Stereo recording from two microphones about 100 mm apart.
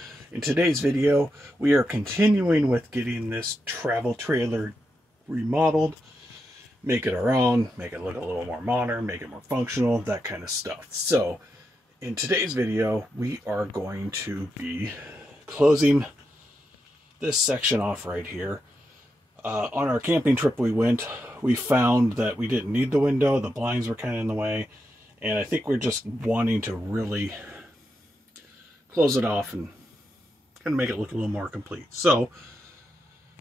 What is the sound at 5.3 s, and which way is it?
Speech, 15° right (ahead or behind).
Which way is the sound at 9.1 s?
30° right (ahead or behind).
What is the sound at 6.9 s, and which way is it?
Speech, 20° right (ahead or behind).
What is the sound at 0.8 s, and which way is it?
Speech, 25° right (ahead or behind).